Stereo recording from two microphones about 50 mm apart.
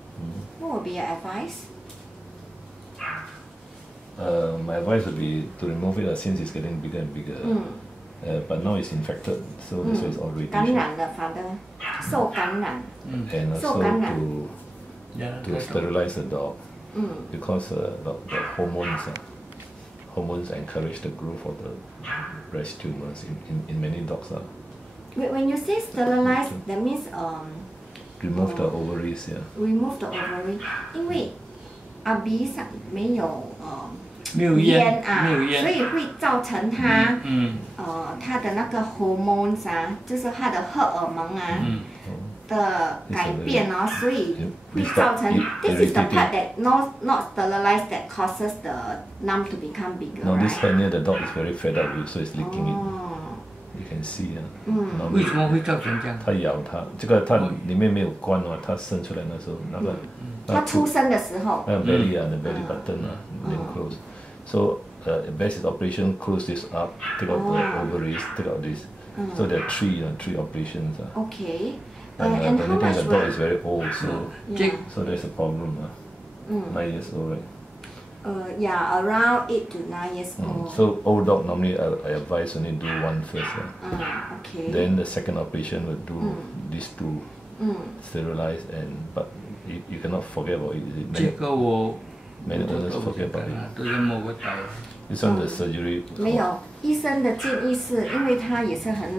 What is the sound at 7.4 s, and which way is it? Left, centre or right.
A woman's voice, centre.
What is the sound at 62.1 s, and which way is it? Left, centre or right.
A woman's voice, centre.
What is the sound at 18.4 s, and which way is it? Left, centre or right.
Speech, centre.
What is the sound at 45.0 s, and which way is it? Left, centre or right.
A woman's voice, centre.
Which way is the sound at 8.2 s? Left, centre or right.
Centre.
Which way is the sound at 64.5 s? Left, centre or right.
Left.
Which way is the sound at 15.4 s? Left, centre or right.
Left.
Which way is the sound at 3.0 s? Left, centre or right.
Centre.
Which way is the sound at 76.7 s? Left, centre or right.
Centre.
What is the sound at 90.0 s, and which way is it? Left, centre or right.
Speech, left.